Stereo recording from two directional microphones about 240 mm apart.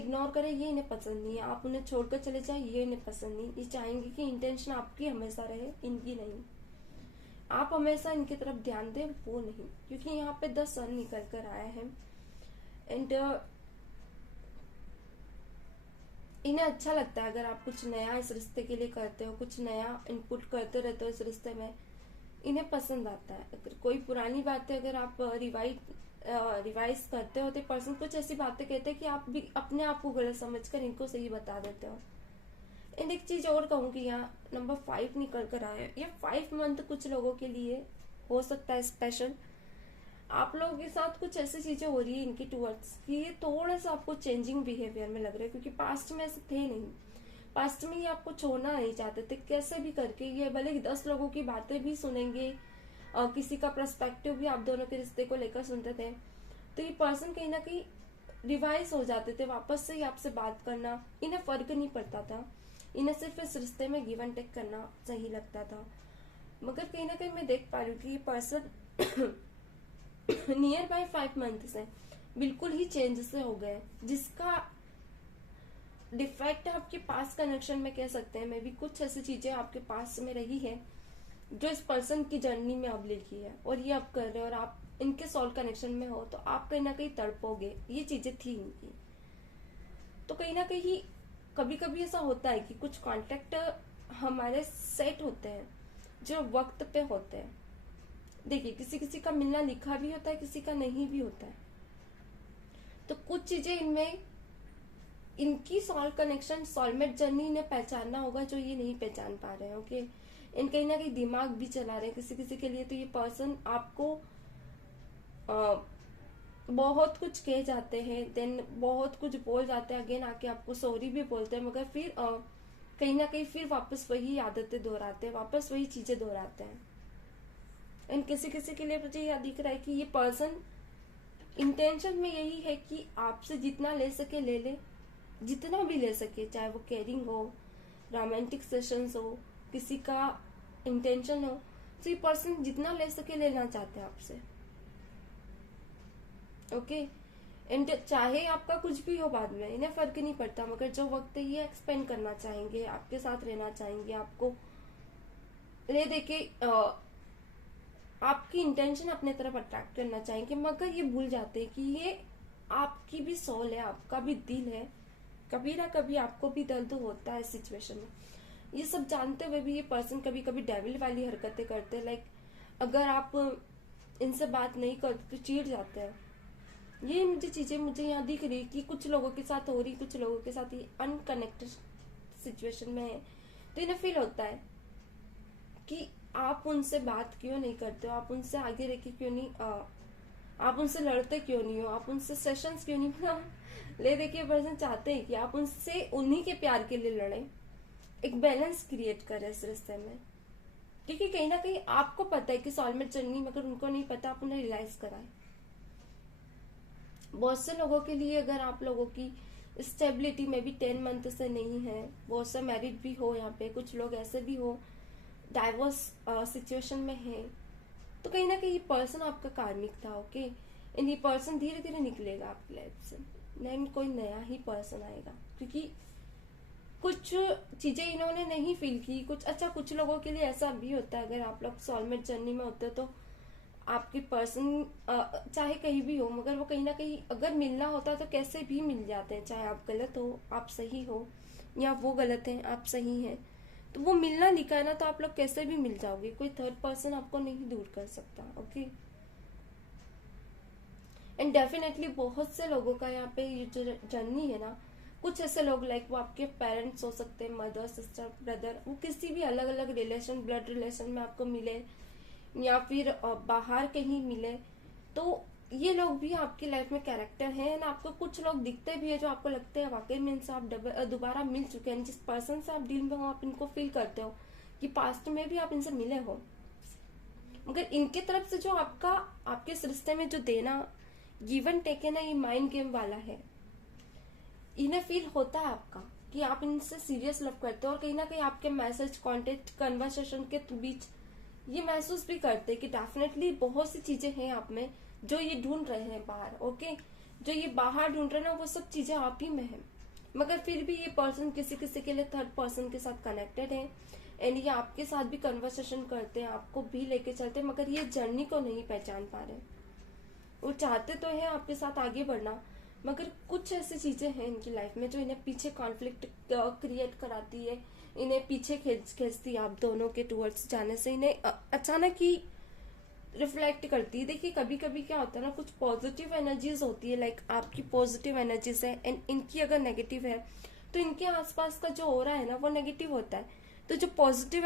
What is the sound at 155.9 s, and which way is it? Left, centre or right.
A woman's voice, left.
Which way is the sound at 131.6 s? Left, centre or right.
Left.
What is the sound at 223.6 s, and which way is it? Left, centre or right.
A woman's voice, left.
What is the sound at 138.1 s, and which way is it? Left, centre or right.
A woman's voice, left.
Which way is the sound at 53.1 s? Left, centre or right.
Left.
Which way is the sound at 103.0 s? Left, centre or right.
Left.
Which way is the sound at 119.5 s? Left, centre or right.
Left.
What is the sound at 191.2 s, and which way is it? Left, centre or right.
A woman's voice, left.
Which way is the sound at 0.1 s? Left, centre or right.
Left.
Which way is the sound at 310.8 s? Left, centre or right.
Left.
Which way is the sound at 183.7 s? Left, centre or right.
Left.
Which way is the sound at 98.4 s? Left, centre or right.
Left.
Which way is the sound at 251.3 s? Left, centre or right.
Left.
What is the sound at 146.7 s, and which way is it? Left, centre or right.
A woman's voice, left.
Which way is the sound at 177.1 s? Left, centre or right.
Left.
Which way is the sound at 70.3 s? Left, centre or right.
Left.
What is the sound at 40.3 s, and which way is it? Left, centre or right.
A woman's voice, left.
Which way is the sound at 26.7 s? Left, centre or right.
Left.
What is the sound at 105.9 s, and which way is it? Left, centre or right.
A woman's voice, left.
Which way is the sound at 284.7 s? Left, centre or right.
Left.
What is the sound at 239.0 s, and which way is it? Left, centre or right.
A woman's voice, left.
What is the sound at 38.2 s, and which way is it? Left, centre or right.
A woman's voice, left.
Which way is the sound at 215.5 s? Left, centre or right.
Left.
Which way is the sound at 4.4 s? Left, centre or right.
Left.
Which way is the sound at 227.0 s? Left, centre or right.
Left.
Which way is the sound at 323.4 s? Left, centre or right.
Left.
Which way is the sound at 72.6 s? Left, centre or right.
Left.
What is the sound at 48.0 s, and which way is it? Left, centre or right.
A woman's voice, left.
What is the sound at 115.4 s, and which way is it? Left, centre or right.
A woman's voice, left.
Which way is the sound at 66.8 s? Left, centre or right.
Left.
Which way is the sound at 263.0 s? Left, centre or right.
Left.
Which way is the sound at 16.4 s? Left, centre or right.
Left.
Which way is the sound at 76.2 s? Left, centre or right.
Left.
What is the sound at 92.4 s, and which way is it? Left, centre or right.
A woman's voice, left.